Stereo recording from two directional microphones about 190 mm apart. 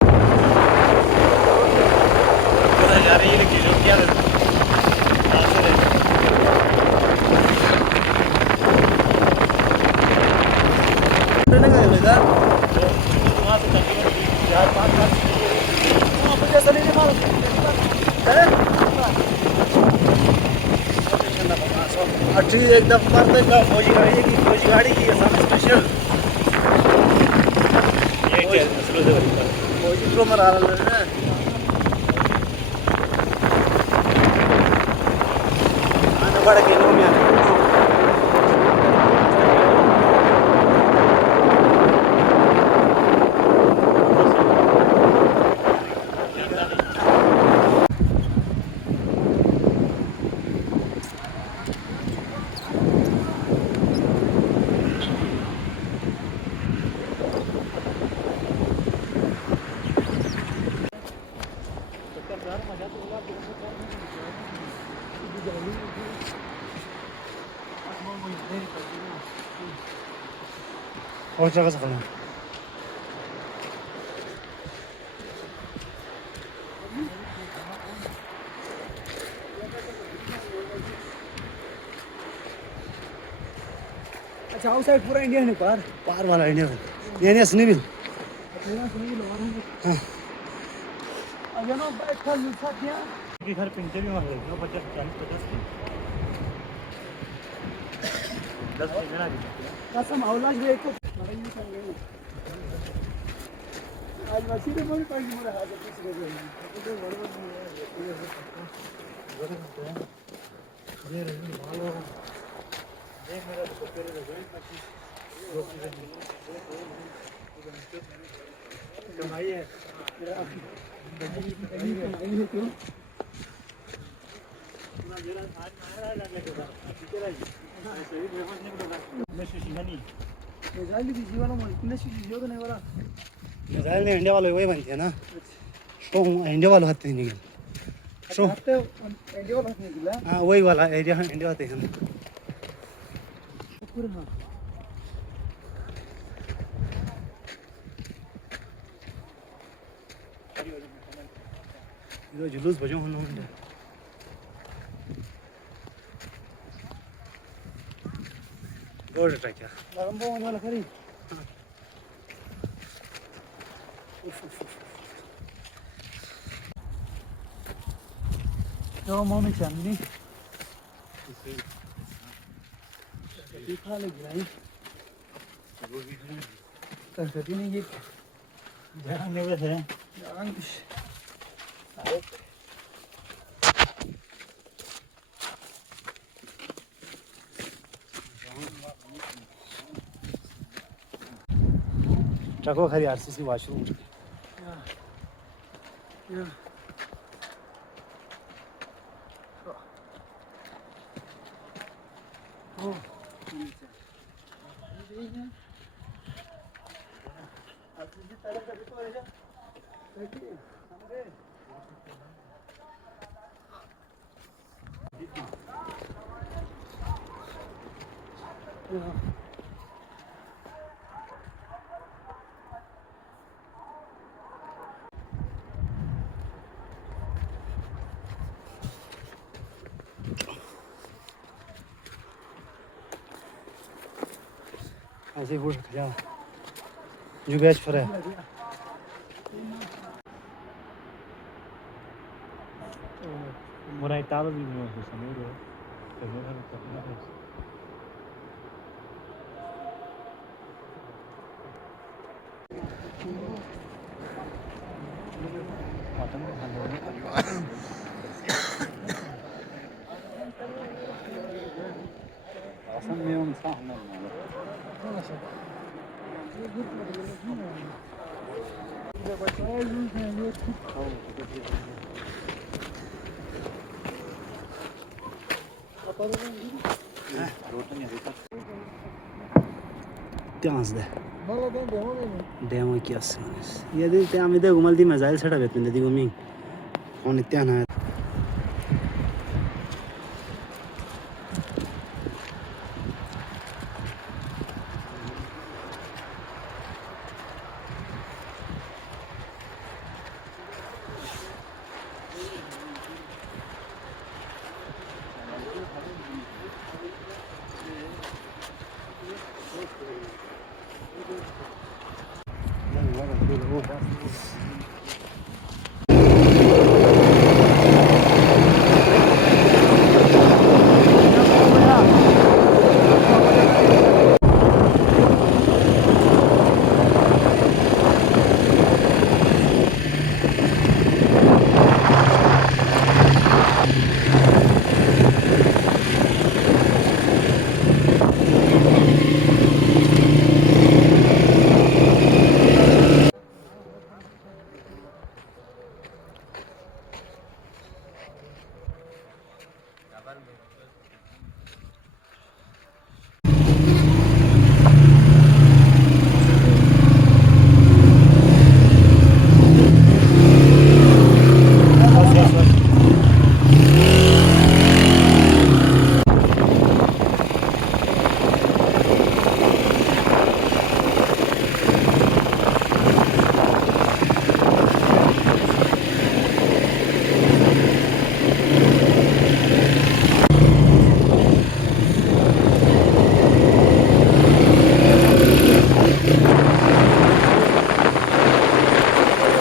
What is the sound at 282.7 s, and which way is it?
Speech, 65° right (ahead or behind).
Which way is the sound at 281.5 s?
35° right (ahead or behind).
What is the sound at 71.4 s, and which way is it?
Speech, 50° right (ahead or behind).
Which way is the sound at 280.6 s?
60° right (ahead or behind).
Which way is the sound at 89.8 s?
55° right (ahead or behind).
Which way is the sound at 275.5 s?
45° left (ahead or behind).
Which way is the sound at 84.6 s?
60° right (ahead or behind).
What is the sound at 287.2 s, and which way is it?
Speech, 60° right (ahead or behind).